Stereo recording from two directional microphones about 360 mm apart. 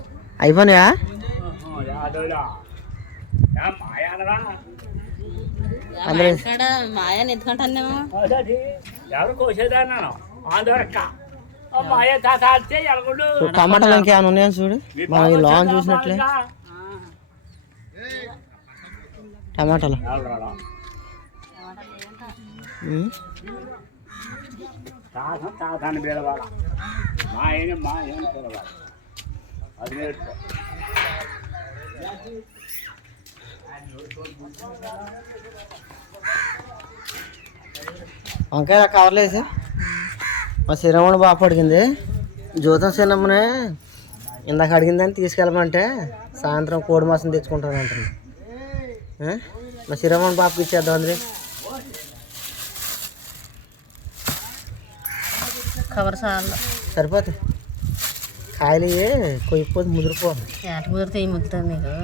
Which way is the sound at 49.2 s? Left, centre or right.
Centre.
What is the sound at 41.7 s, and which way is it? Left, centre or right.
Speech, centre.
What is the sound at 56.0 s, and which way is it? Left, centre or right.
Speech, centre.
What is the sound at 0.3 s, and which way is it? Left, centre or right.
Speech, centre.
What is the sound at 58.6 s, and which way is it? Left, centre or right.
Speech, centre.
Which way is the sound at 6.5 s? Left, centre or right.
Left.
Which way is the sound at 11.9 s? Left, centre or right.
Left.